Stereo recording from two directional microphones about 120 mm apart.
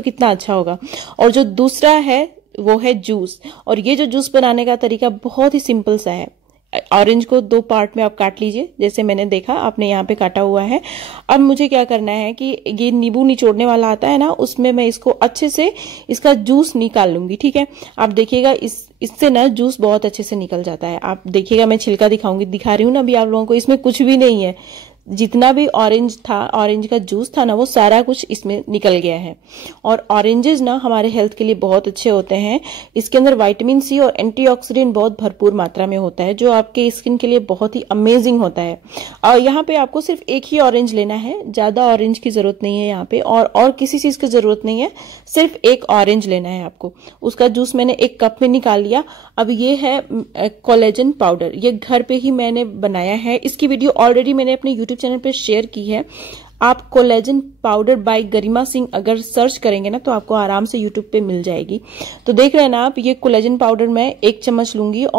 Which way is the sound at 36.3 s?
40° right (ahead or behind).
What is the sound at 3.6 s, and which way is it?
Speech, 45° right (ahead or behind).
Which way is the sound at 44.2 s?
30° right (ahead or behind).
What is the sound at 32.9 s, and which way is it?
Speech, 35° right (ahead or behind).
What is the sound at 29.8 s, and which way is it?
Speech, 30° right (ahead or behind).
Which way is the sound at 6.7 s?
55° right (ahead or behind).